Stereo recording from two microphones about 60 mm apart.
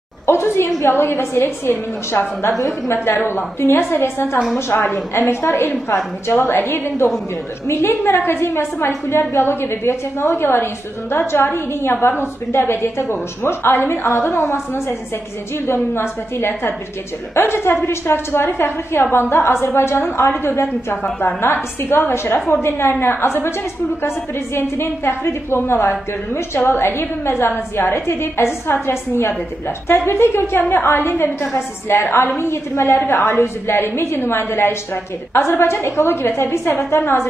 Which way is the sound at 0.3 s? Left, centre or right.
Left.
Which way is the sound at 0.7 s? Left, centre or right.
Left.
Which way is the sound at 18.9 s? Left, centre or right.
Left.